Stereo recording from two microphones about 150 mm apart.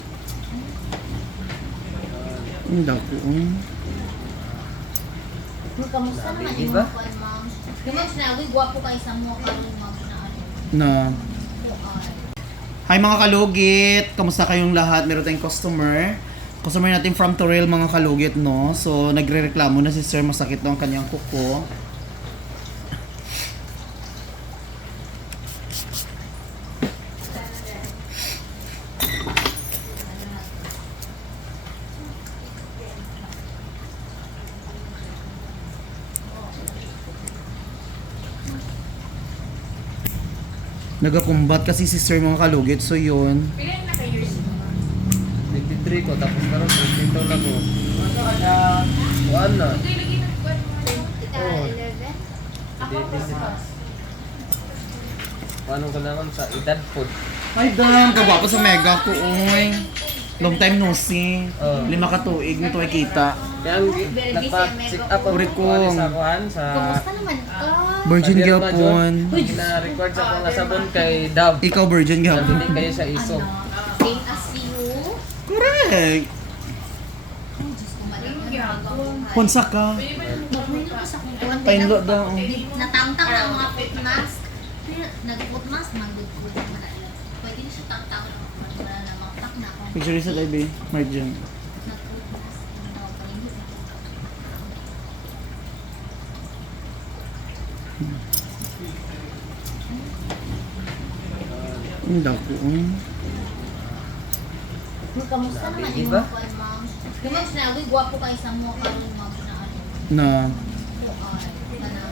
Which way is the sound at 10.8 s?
90° right.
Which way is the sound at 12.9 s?
60° right (ahead or behind).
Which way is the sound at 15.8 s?
75° right (ahead or behind).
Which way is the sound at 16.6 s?
60° right (ahead or behind).